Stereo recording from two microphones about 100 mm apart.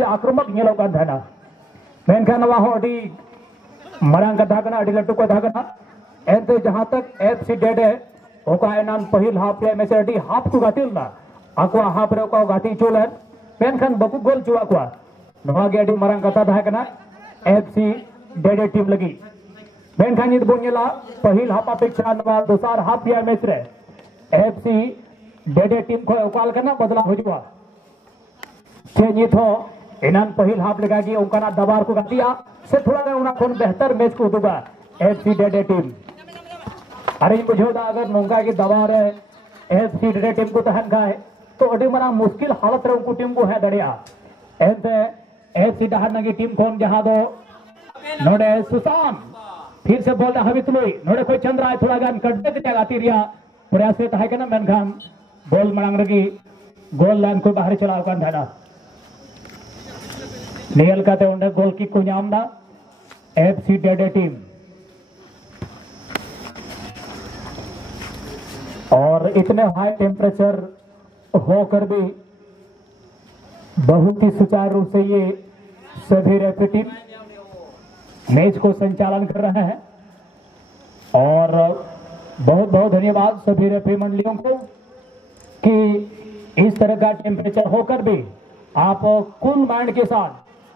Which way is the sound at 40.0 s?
30° right (ahead or behind).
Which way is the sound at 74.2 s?
45° right (ahead or behind).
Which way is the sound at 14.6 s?
15° left (ahead or behind).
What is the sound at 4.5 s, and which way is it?
A man's voice, 5° right (ahead or behind).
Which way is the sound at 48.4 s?
40° right (ahead or behind).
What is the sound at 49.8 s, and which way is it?
A man's voice, 40° right (ahead or behind).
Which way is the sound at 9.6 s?
20° left (ahead or behind).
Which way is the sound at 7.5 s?
20° left (ahead or behind).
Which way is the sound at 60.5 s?
40° right (ahead or behind).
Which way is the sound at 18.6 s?
25° left (ahead or behind).